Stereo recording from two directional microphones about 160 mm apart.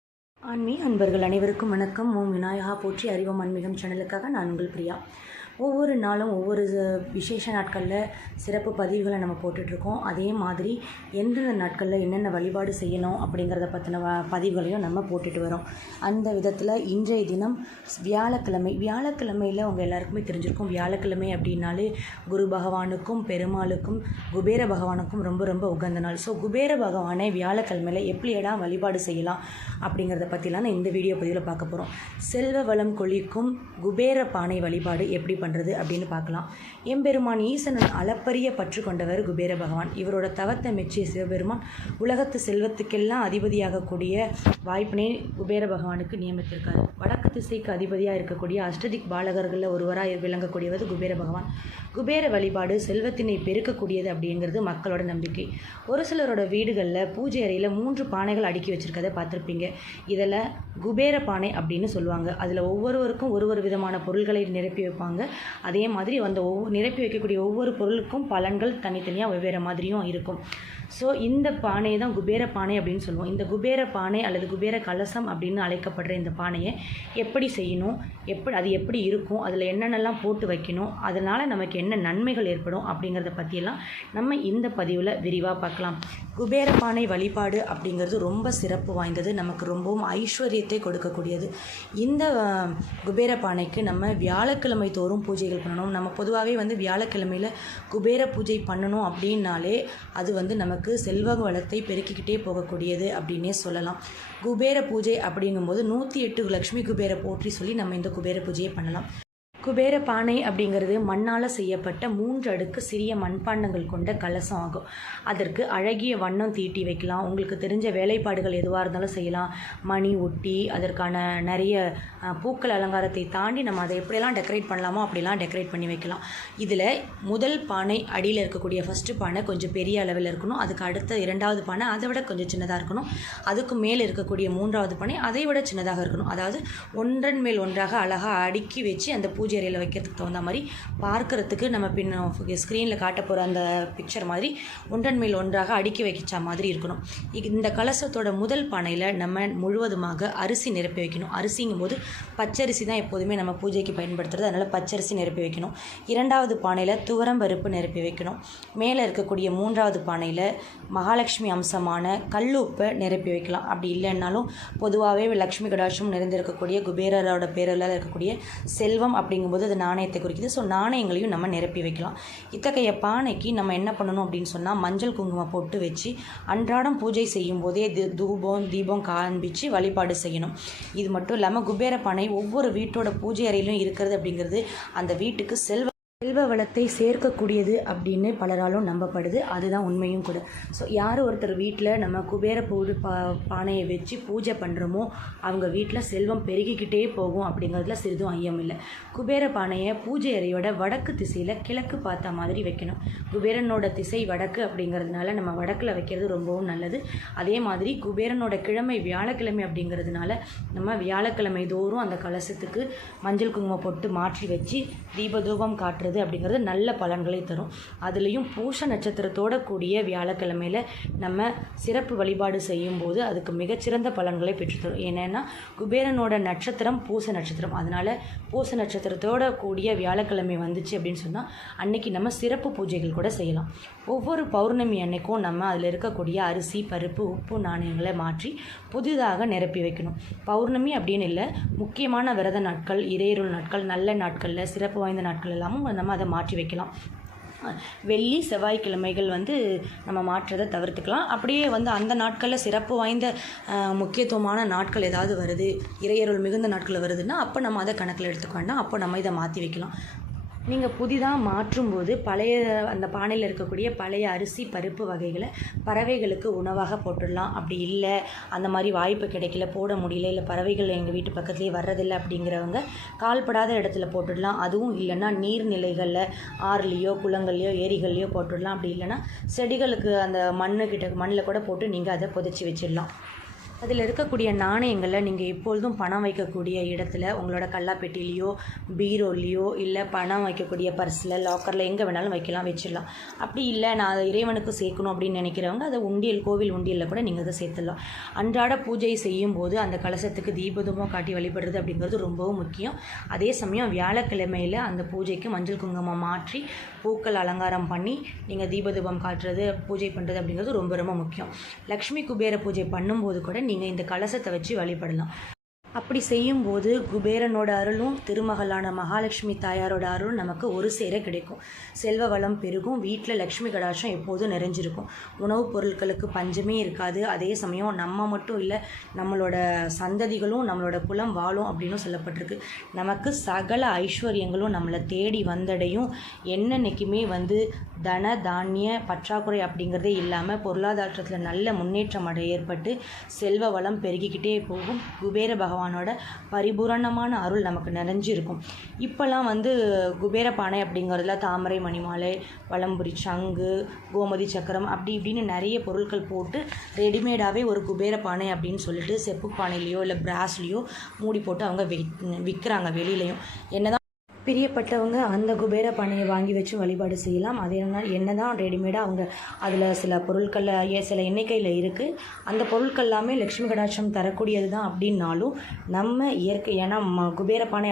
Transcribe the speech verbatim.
ஆன்மீக அன்பர்கள் அனைவருக்கும் வணக்கம். ஓம் விநாயகா போற்றி. அறிவோம் ஆன்மீகம் சேனலுக்காக நான் உங்கள் பிரியா. ஒவ்வொரு நாளும் ஒவ்வொரு விசேஷ நாட்களில் சிறப்பு பதிவுகளை நம்ம போட்டுட்ருக்கோம். அதே மாதிரி எந்தெந்த நாட்களில் என்னென்ன வழிபாடு செய்யணும் அப்படிங்கிறத பற்றின வ பதிவுகளையும் நம்ம போட்டுட்டு வரோம். அந்த விதத்தில் இன்றைய தினம் வியாழக்கிழமை. வியாழக்கிழமையில் அவங்க எல்லாருக்குமே தெரிஞ்சிருக்கும், வியாழக்கிழமை அப்படின்னாலே குரு பகவானுக்கும் பெருமாளுக்கும் குபேர பகவானுக்கும் ரொம்ப ரொம்ப உகந்த நாள். ஸோ குபேர பகவானை வியாழக்கிழமையில் எப்படியடா வழிபாடு செய்யலாம் அப்படிங்கிறத பற்றிலாம் நான் இந்த வீடியோ பதிவில் பார்க்க போகிறோம். செல்வ வளம் கொழிக்கும் குபேர பானை வழிபாடு எப்படி பண்ணுறது அப்படின்னு பார்க்கலாம். எம்பெருமான் ஈசனன் அளப்பரிய பற்று கொண்டவர் குபேர பகவான். இவரோட தவத்தை மெச்சிய சிவபெருமான் உலகத்து செல்வத்துக்கெல்லாம் அதிபதியாகக்கூடிய வாய்ப்பினை குபேர பகவானுக்கு நியமித்திருக்கார். வடக்கு திசைக்கு அதிபதியாக இருக்கக்கூடிய அஷ்டதிக் பாலகர்களில் ஒருவராக விளங்கக்கூடியவர் குபேர பகவான். குபேர வழிபாடு செல்வத்தினை பெருக்கக்கூடியது அப்படிங்கிறது மக்களோட நம்பிக்கை. ஒரு சிலரோட வீடுகளில் பூஜை அறையில் மூன்று பானைகள் அடுக்கி வச்சுருக்கதை பார்த்துருப்பீங்க. இதில் குபேர பானை அப்படின்னு சொல்லுவாங்க. அதில் ஒவ்வொருவருக்கும் ஒரு ஒரு விதமான பொருள்களை நிரப்பி வைப்பாங்க. அதே மாதிரி அந்த ஒவ்வொரு நிரப்பி வைக்கக்கூடிய ஒவ்வொரு பொருளுக்கும் பலன்கள் தனித்தனியாக வெவ்வேறு மாதிரியும் இருக்கும். ஸோ இந்த பானையை தான் குபேர பானை அப்படின்னு சொல்லுவோம். இந்த குபேர பானை அல்லது குபேர கலசம் அப்படின்னு அழைக்கப்படுற இந்த பானையை எப்படி செய்யணும், எப்படி அது எப்படி இருக்கும், அதில் என்னென்னலாம் போட்டு வைக்கணும், அதனால் நமக்கு என்ன நன்மைகள் ஏற்படும் அப்படிங்கிறத பற்றியெல்லாம் நம்ம இந்த பதிவில் விரிவாக பார்க்கலாம். குபேர பானை வழிபாடு அப்படிங்கிறது ரொம்ப சிறப்பு வாய்ந்தது, நமக்கு ரொம்பவும் ஐஸ்வர்யத்தை கொடுக்கக்கூடியது. இந்த குபேர பானைக்கு நம்ம வியாழக்கிழமை தோறும் பூஜைகள் பண்ணணும். நம்ம பொதுவாகவே வந்து வியாழக்கிழமையில் குபேர பூஜை பண்ணணும் அப்படின்னாலே அது வந்து நமக்கு செல்வ வளத்தை பெருக்கிக்கிட்டே போகக்கூடியது அப்படின்னே சொல்லலாம். குபேர பூஜை அப்படிங்கும்போது நூற்றி எட்டு லக்ஷ்மி குபேர போற்றி சொல்லி நம்ம இந்த குபேர பூஜையை பண்ணலாம். குபேர பானை அப்படிங்கிறது மண்ணால் செய்யப்பட்ட மூன்று அடுக்கு சிறிய மண்பாண்டங்கள் கொண்ட கலசம் ஆகும். அதற்கு அழகிய வண்ணம் தீட்டி வைக்கலாம். உங்களுக்கு தெரிஞ்ச வேலைப்பாடுகள் எதுவாக இருந்தாலும் செய்யலாம். மணி ஒட்டி அதற்கான நிறைய பூக்கள் அலங்காரத்தை தாண்டி நம்ம அதை எப்படியெல்லாம் டெக்கரேட் பண்ணலாமோ அப்படிலாம் டெக்கரேட் பண்ணி வைக்கலாம். இதில் முதல் பானை அடியில் இருக்கக்கூடிய ஃபஸ்ட்டு பானை கொஞ்சம் பெரிய அளவில் இருக்கணும். அதுக்கு அடுத்த இரண்டாவது பானை அதை விட கொஞ்சம் சின்னதாக இருக்கணும். அதுக்கு மேலே இருக்கக்கூடிய மூன்றாவது பானை அதை விட சின்னதாக இருக்கணும். அதாவது ஒன்றன் மேல் ஒன்றாக அழகாக அடுக்கி வச்சு அந்த பூஜை அறையில் வைக்கிறதுக்கு தகுந்த மாதிரி பார்க்குறதுக்கு நம்ம பின் ஸ்க்ரீனில் காட்ட போகிற அந்த பிக்சர் மாதிரி ஒன்றன் மேல் ஒன்றாக அடுக்கி வைக்கிச்சா மாதிரி இருக்கணும். இந்த கலசத்தோட முதல் பானையில் நம்ம முழுவதுமாக அரிசி நிரப்பி வைக்கணும். அரிசிங்கும் போது பச்சரிசி தான் எப்போதுமே நம்ம பூஜைக்கு பயன்படுத்துறது, அதனால் பச்சரிசி நிரப்பி வைக்கணும். இரண்டாவது பானையில் துவரம் பருப்பு நிரப்பி வைக்கணும். மேலே இருக்கக்கூடிய மூன்றாவது பானையில் மகாலட்சுமி அம்சமான கல்லுப்பை நிரப்பி வைக்கலாம். அப்படி இல்லைன்னாலும் பொதுவாகவே லக்ஷ்மி கடாட்சம் நிறைந்திருக்கக்கூடிய குபேரரோட பேரில் இருக்கக்கூடிய செல்வம் அப்படிங்கும்போது அது நாணயத்தை குறிக்குது. ஸோ நாணயங்களையும் நம்ம நிரப்பி வைக்கலாம். இத்தகைய பானைக்கு நம்ம என்ன பண்ணணும் அப்படின்னு சொன்னால் மஞ்சள் குங்குமம் போட்டு வச்சு அன்றாடம் பூஜை செய்யும் போதே தூபம் தீபம் காண்பிச்சு வழிபாடு செய்யணும். இது மட்டும் இல்லாமல் குபேர பானை ஒவ்வொரு வீட்டோட பூஜை அறையிலும் இருக்கிறது அப்படிங்கிறது அந்த வீட்டுக்கு செல்வ செல்வ வளத்தை சேர்க்கக்கூடியது அப்படின்னு பலராலும் நம்பப்படுது. அதுதான் உண்மையும் கூட. ஸோ யார் ஒருத்தர் வீட்டில் நம்ம குபேர பூஜை பா பானையை வச்சு பூஜை பண்ணுறோமோ அவங்க வீட்டில் செல்வம் பெருகிக்கிட்டே போகும் அப்படிங்கிறதுல சிறிதும் ஐயம் இல்லை. குபேர பானையை பூஜை அறையோட வடக்கு திசையில் கிழக்கு பார்த்த மாதிரி வைக்கணும். குபேரனோட திசை வடக்கு அப்படிங்கிறதுனால நம்ம வடக்கில் வைக்கிறது ரொம்பவும் நல்லது. அதே மாதிரி குபேரனோட கிழமை வியாழக்கிழமை அப்படிங்கிறதுனால நம்ம வியாழக்கிழமை தோறும் அந்த கலசத்துக்கு மஞ்சள் குங்குமம் போட்டு மாற்றி வச்சு தீபதூபம் காட்டுறது அப்படிங்கிறது நல்ல பலன்களை தரும். அதுலேயும் பூச நட்சத்திரத்தோட கூடிய வியாழக்கிழமையில் நம்ம சிறப்பு வழிபாடு செய்யும்போது அதுக்கு மிகச்சிறந்த பலன்களை பெற்றுத்தரும். ஏன்னா குபேரனோட நட்சத்திரம் பூச நட்சத்திரம், அதனால் பூச நட்சத்திரத்தோட கூடிய வியாழக்கிழமை வந்துச்சு அப்படின்னு சொன்னால் அன்னைக்கு நம்ம சிறப்பு பூஜைகள் கூட செய்யலாம். ஒவ்வொரு பௌர்ணமி அன்னைக்கும் நம்ம அதில் இருக்கக்கூடிய அரிசி, பருப்பு, உப்பு, நாணயங்களை மாற்றி புதிதாக நிரப்பி வைக்கணும். பௌர்ணமி அப்படின்னு இல்லை, முக்கியமான விரத நாட்கள், இறையருள் நாட்கள், நல்ல நாட்களில் சிறப்பு வாய்ந்த நாட்கள் எல்லாமும் நம்ம அதை மாற்றி வைக்கலாம். வெள்ளி செவ்வாய்க்கிழமைகள் வந்து நம்ம மாற்றதை தவிர்த்துக்கலாம். அப்படியே வந்து அந்த நாட்களில் சிறப்பு வாய்ந்த முக்கியத்துவமான நாட்கள் ஏதாவது வருது, இறையருள் மிகுந்த நாட்கள் வருதுன்னா அப்போ நம்ம அதை கணக்கில் எடுத்துக்க வேண்டாம், அப்போ நம்ம இதை மாற்றி வைக்கலாம். நீங்கள் புதிதாக மாற்றும்போது பழைய அந்த பானையில் இருக்கக்கூடிய பழைய அரிசி, பருப்பு வகைகளை பறவைகளுக்கு உணவாக போட்டுடலாம். அப்படி இல்லை, அந்த மாதிரி வாய்ப்பு கிடைக்கல, போட முடியல, இல்லை பறவைகள் எங்கள் வீட்டு பக்கத்துலேயே வர்றதில்லை அப்படிங்கிறவங்க கால்படாத இடத்துல போட்டுடலாம். அதுவும் இல்லைன்னா நீர்நிலைகளில், ஆறுலேயோ குளங்கள்லையோ ஏரிகள்லையோ போட்டுடலாம். அப்படி இல்லைன்னா செடிகளுக்கு அந்த மண்ணுக்கிட்ட மண்ணில் கூட போட்டு நீங்கள் அதை புதைச்சி வச்சிடலாம். அதில் இருக்கக்கூடிய நாணயங்களில் நீங்கள் எப்பொழுதும் பணம் வைக்கக்கூடிய இடத்துல உங்களோட கல்லாப்பெட்டிலேயோ பீரோலேயோ இல்லை பணம் வைக்கக்கூடிய பர்ஸில், லாக்கரில் எங்கே வேணாலும் வைக்கலாம், வச்சிடலாம். அப்படி இல்லை நான் அதை இறைவனுக்கு சேர்க்கணும் அப்படின்னு நினைக்கிறவங்க அதை உண்டியல், கோவில் உண்டியலில் கூட நீங்கள் அதை சேர்த்துடலாம். அன்றாட பூஜை செய்யும் போது அந்த கலசத்துக்கு தீபதூபம் காட்டி வழிபடுறது அப்படிங்கிறது ரொம்பவும் முக்கியம். அதே சமயம் வியாழக்கிழமையில் அந்த பூஜைக்கு மஞ்சள் குங்குமம் மாற்றி பூக்கள் அலங்காரம் பண்ணி நீங்கள் தீபதூபம் காட்டுறது, பூஜை பண்ணுறது அப்படிங்கிறது ரொம்ப ரொம்ப முக்கியம். லக்ஷ்மி குபேர பூஜை பண்ணும்போது கூட நீங்கள் இந்த கலசத்தை வச்சு வழிபடலாம். அப்படி செய்யும்போது குபேரனோட அருளும் திருமகளான மகாலட்சுமி தாயாரோட அருளும் நமக்கு ஒரு சேர கிடைக்கும். செல்வ வளம் பெருகும், வீட்டில் லக்ஷ்மி கடாட்சம் எப்போதும் நிறைஞ்சிருக்கும், உணவுப் பொருட்களுக்கு பஞ்சமே இருக்காது. அதே சமயம் நம்ம மட்டும் இல்லை, நம்மளோட சந்ததிகளும் நம்மளோட குலம் வாழும் அப்படின்னு சொல்லப்பட்டிருக்கு. நமக்கு சகல ஐஸ்வர்யங்களும் நம்மளை தேடி வந்தடையும். என்னன்னைக்குமே வந்து தன தானிய பற்றாக்குறை அப்படிங்கிறதே இல்லாமல் பொருளாதாரத்தில் நல்ல முன்னேற்றம் அடை ஏற்பட்டு செல்வ வளம் பெருகிக்கிட்டே போகும். குபேர பகவான் பகவானோட பரிபூரணமான அருள் நமக்கு நிறைஞ்சிருக்கும். இப்போல்லாம் வந்து குபேர பானை அப்படிங்கிறதுல தாமரை மணிமாலை, வலம்புரி சங்கு, கோமதி சக்கரம் அப்படி இப்படின்னு நிறைய பொருட்கள் போட்டு ரெடிமேடாகவே ஒரு குபேர பானை அப்படின்னு சொல்லிட்டு செப்பு பானையிலையோ இல்லை பிராஸ்லேயோ மூடி போட்டு அவங்க விற்கிறாங்க வெளியிலையும். என்னதான் பிரியப்பட்டவங்க அந்த குபேர பானையை வாங்கி வச்சு வழிபாடு செய்யலாம். அதே என்ன தான் ரெடிமேடாக அவங்க அதில் சில பொருட்களில் சில எண்ணிக்கையில் இருக்குது, அந்த பொருட்கள் எல்லாமே லக்ஷ்மி கடாட்சம் தரக்கூடியது தான் அப்படின்னாலும் நம்ம இயற்கை, ஏன்னா குபேர பானை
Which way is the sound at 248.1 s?
10° left (ahead or behind).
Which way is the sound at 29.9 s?
15° left (ahead or behind).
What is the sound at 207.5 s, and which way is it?
Speech, 10° left (ahead or behind).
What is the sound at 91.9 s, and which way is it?
A woman's voice, 15° left (ahead or behind).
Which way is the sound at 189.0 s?
20° left (ahead or behind).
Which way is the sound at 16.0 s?
25° left (ahead or behind).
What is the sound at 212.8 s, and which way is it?
Speech, 10° left (ahead or behind).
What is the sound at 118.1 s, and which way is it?
A woman's voice, 5° left (ahead or behind).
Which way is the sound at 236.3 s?
5° left (ahead or behind).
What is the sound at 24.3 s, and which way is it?
A woman's voice, 10° left (ahead or behind).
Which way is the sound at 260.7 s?
15° left (ahead or behind).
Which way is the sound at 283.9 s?
10° left (ahead or behind).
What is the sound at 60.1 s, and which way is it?
A woman's voice, 5° left (ahead or behind).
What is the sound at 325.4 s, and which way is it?
A woman's voice, 20° left (ahead or behind).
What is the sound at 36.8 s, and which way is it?
Speech, centre (ahead or behind).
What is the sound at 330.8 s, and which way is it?
A woman's voice, 10° left (ahead or behind).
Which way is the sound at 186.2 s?
15° left (ahead or behind).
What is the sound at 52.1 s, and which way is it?
A woman's voice, 5° left (ahead or behind).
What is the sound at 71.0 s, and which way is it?
A woman's voice, 5° left (ahead or behind).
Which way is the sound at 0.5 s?
15° left (ahead or behind).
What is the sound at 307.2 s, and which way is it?
A woman's voice, 10° left (ahead or behind).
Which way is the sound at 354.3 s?
10° left (ahead or behind).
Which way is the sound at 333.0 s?
5° left (ahead or behind).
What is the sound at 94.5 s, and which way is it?
Speech, 20° left (ahead or behind).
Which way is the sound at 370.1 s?
10° left (ahead or behind).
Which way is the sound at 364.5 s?
15° left (ahead or behind).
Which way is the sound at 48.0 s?
Centre (ahead or behind).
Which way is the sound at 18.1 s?
15° left (ahead or behind).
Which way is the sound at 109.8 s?
5° left (ahead or behind).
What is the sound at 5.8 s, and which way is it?
A woman's voice, 15° left (ahead or behind).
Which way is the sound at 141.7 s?
10° left (ahead or behind).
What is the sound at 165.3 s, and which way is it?
Speech, 5° left (ahead or behind).